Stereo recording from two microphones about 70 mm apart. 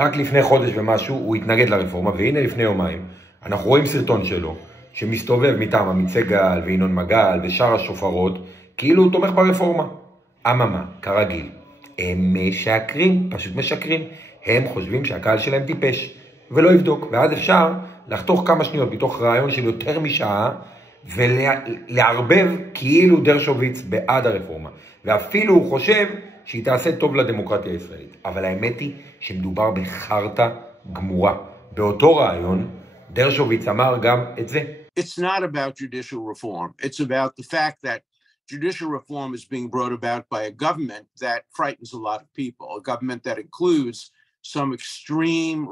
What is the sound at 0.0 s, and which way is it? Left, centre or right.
Speech, left.